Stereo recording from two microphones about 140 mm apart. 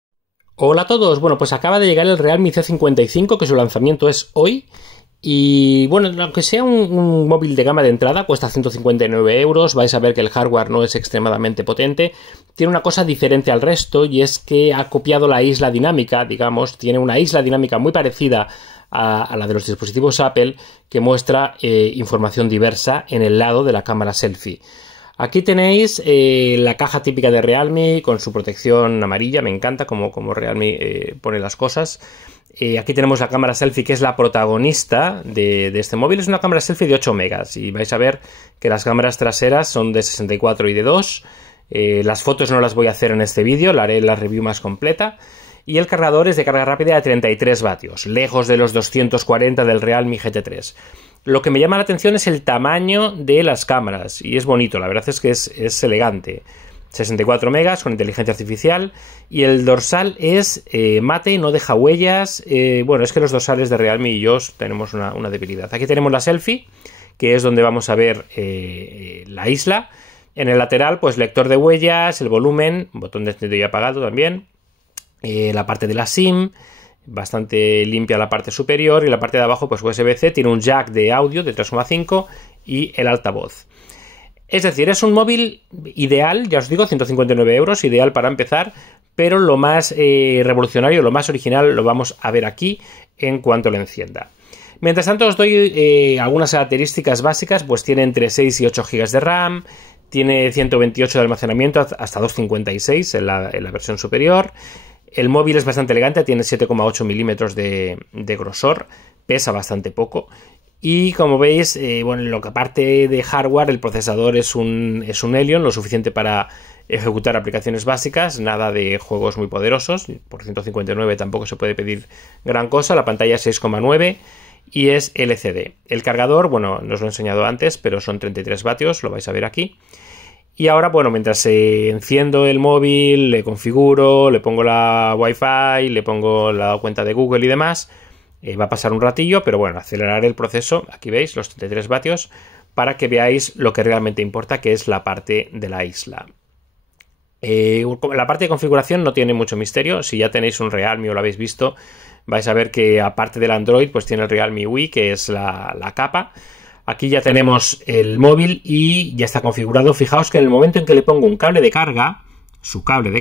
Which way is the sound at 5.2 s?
30° left (ahead or behind).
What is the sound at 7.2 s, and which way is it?
Speech, 35° left (ahead or behind).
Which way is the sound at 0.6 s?
30° left (ahead or behind).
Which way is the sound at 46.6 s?
25° left (ahead or behind).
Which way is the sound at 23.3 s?
45° left (ahead or behind).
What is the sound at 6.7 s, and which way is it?
Speech, 20° left (ahead or behind).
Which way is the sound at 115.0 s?
20° left (ahead or behind).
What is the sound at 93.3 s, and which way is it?
Speech, 20° left (ahead or behind).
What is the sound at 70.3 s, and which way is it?
Speech, 20° left (ahead or behind).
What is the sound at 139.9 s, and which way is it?
Speech, 20° left (ahead or behind).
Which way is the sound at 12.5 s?
30° left (ahead or behind).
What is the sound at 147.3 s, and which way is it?
Speech, 15° left (ahead or behind).